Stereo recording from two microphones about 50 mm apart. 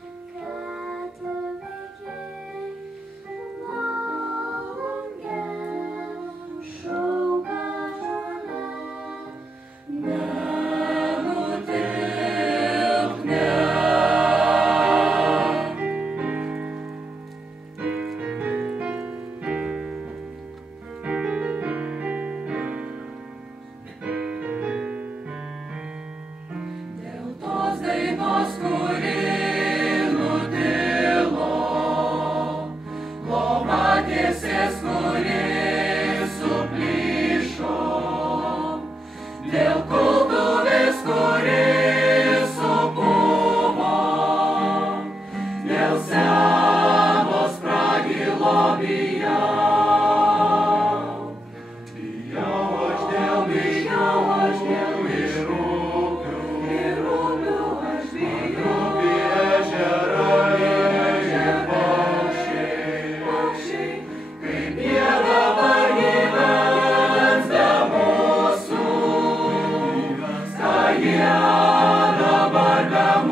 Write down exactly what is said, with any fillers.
Yeah.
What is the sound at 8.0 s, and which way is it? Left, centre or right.
Music, right.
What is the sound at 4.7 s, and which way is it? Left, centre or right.
A capella, right.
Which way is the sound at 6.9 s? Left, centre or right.
Right.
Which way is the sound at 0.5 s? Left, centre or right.
Centre.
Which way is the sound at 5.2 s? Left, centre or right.
Centre.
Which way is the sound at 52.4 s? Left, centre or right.
Centre.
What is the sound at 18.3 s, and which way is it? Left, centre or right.
Piano, right.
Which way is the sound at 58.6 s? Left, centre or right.
Centre.